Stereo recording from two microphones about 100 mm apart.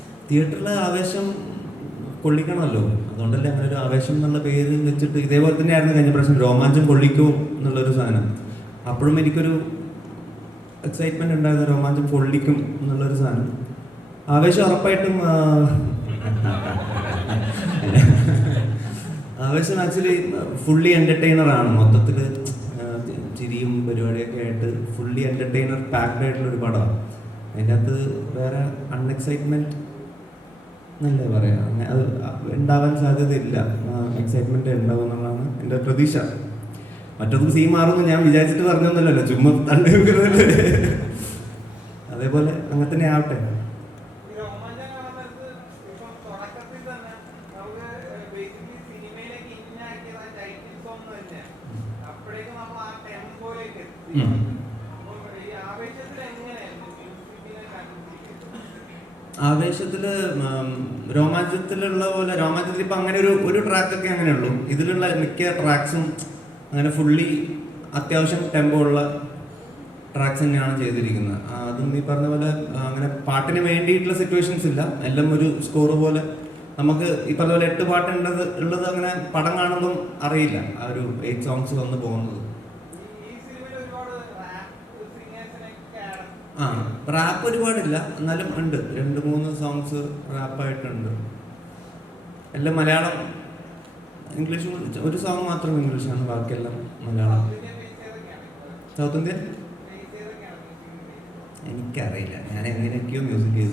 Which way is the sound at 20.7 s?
20° left (ahead or behind).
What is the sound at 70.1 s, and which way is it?
Mantra, 20° left (ahead or behind).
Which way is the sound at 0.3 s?
20° left (ahead or behind).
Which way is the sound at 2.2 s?
20° left (ahead or behind).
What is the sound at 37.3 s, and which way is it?
A man's voice, 20° left (ahead or behind).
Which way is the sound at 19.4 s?
20° left (ahead or behind).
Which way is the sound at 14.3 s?
20° left (ahead or behind).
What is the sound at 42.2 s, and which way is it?
Speech, 20° left (ahead or behind).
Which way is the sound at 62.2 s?
20° left (ahead or behind).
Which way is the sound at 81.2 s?
20° left (ahead or behind).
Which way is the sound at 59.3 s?
20° left (ahead or behind).